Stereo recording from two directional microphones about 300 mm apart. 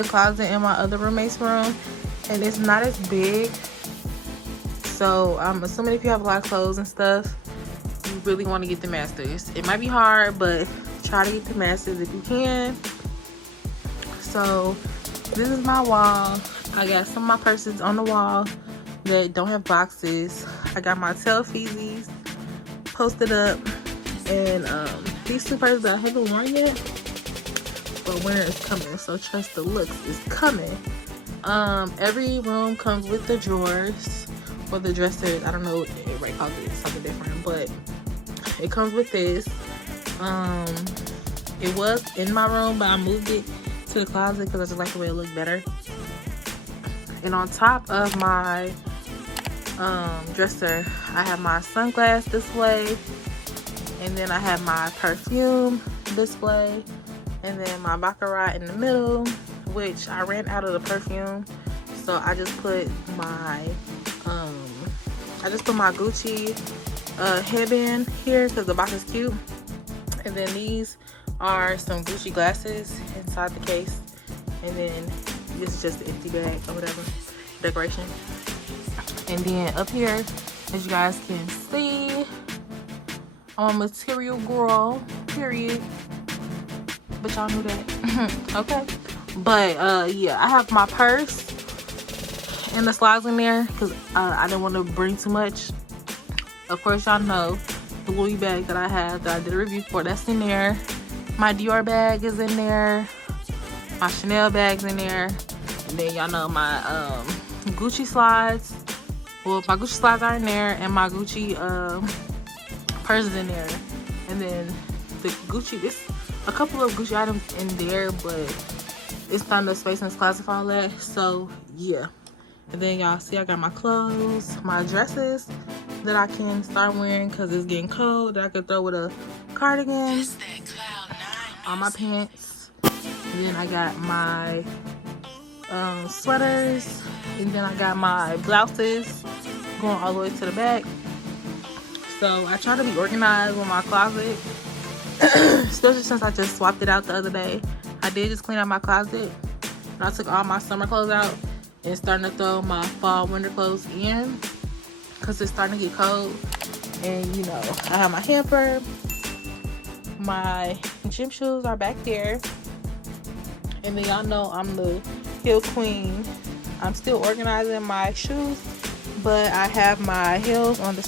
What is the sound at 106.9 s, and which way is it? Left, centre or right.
Music, centre.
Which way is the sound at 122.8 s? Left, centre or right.
Centre.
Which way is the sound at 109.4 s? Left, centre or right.
Centre.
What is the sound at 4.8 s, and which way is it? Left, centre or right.
Speech, centre.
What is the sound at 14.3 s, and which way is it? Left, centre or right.
Speech, centre.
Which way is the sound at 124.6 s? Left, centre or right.
Centre.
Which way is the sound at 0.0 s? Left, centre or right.
Centre.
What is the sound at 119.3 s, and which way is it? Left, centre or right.
Music, centre.